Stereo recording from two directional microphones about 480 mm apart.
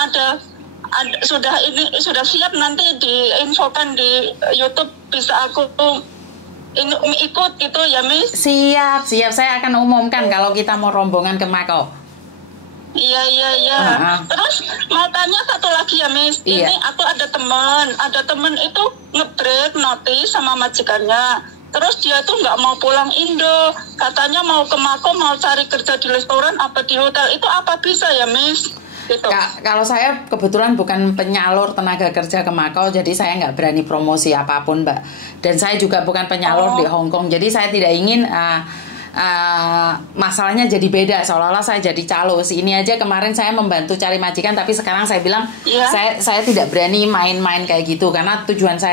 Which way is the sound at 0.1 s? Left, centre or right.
Right.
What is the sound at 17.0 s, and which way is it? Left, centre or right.
A woman's voice, right.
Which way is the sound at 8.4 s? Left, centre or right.
Left.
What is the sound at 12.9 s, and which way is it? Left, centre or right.
A woman's voice, right.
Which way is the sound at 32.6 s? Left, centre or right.
Centre.